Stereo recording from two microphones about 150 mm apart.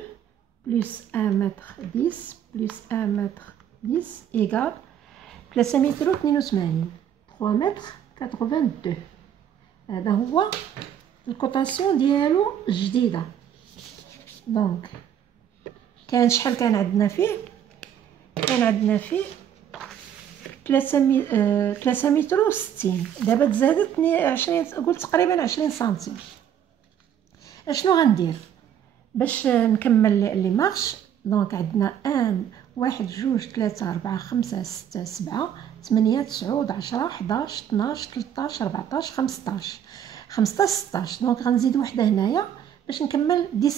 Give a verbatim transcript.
plus un mètre dix plus un mètre dix égale ثلاثة متر واثنين وثمانين trois mètres quatre-vingt-deux. هذا هو الكوطاسيون ديالو جديده. دونك كان شحال كان عندنا فيه؟ كان عندنا فيه ثلاثة متر وستين. دابا تزادت عشرين، قلت تقريبا عشرين سنتيم. اشنو غندير باش نكمل لي مارش؟ دونك عندنا ان واحد جوج ثلاثة أربعة خمسة ستة سبعة ثمانية تسعة عشرة حداش اثناش ثلاثطاش أربعطاش خمسطاش خمسطاش ستطاش. دونك غنزيد وحده هنايا باش نكمل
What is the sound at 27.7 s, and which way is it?
Speech, 25° left (ahead or behind).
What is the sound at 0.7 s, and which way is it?
Speech, 15° left (ahead or behind).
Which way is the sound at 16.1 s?
20° left (ahead or behind).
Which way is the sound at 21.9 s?
15° left (ahead or behind).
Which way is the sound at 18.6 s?
10° left (ahead or behind).